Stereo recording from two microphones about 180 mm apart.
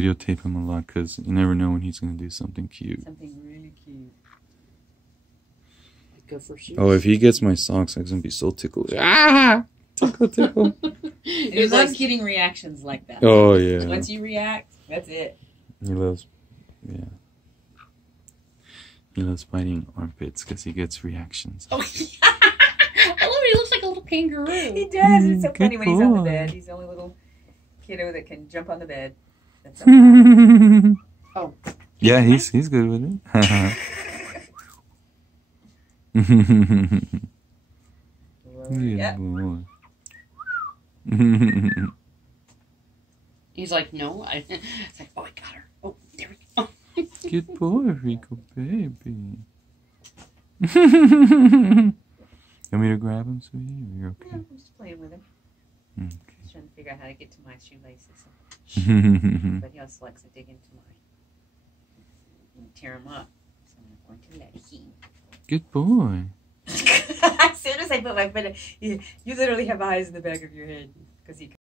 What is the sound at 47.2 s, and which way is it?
Speech, 5° right (ahead or behind).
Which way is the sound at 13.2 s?
10° left (ahead or behind).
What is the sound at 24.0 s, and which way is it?
A woman's voice, 65° right (ahead or behind).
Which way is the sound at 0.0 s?
5° right (ahead or behind).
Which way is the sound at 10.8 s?
35° right (ahead or behind).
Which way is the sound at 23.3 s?
80° right.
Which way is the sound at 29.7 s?
20° right (ahead or behind).